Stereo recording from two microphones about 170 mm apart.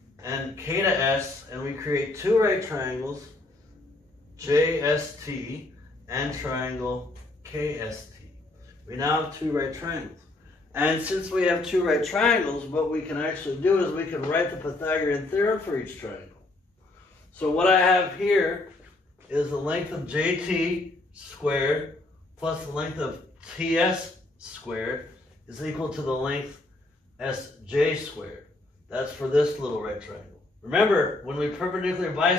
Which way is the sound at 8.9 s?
15° right (ahead or behind).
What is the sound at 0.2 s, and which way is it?
Speech, 15° right (ahead or behind).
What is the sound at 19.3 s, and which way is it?
Speech, 10° right (ahead or behind).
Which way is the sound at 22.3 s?
5° right (ahead or behind).